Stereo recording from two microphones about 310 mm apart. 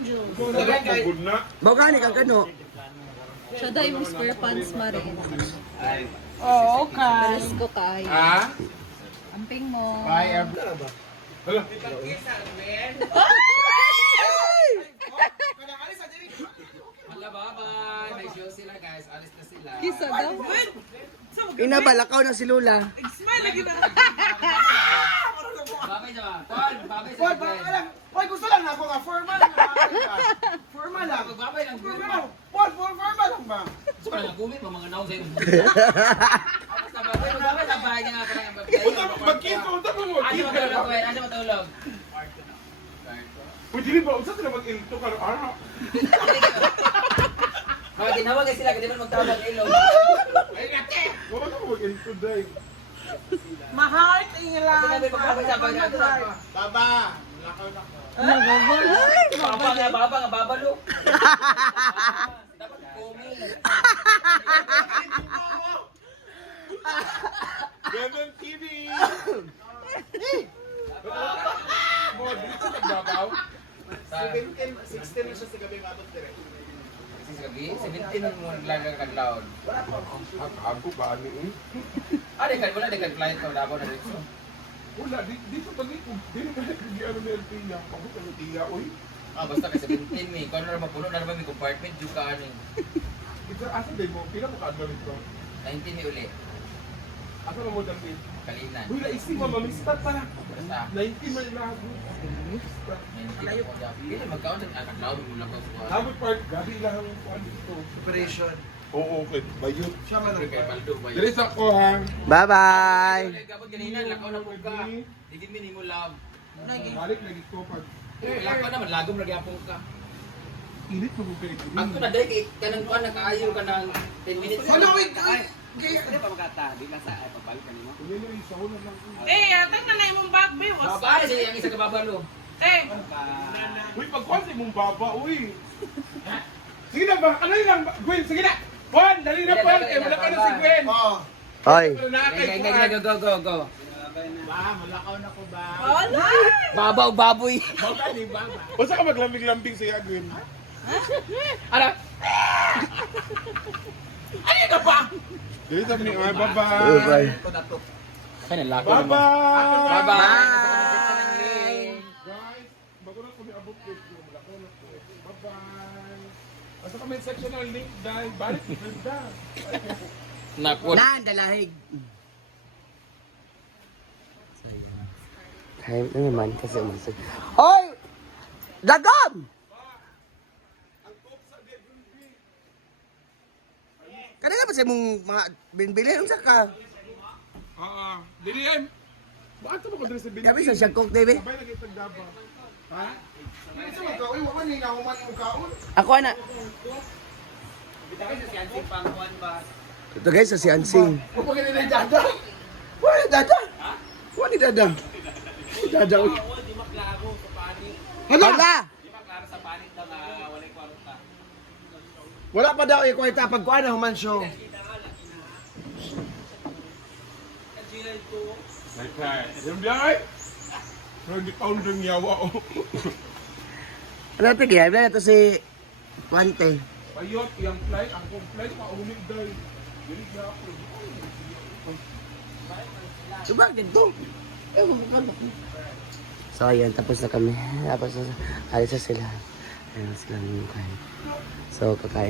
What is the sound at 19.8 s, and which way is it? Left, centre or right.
A woman's voice, left.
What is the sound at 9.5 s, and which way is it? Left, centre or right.
A child's voice, left.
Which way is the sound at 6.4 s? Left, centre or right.
Centre.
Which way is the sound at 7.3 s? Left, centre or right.
Left.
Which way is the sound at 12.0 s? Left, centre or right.
Left.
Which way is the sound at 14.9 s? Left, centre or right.
Left.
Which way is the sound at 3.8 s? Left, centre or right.
Left.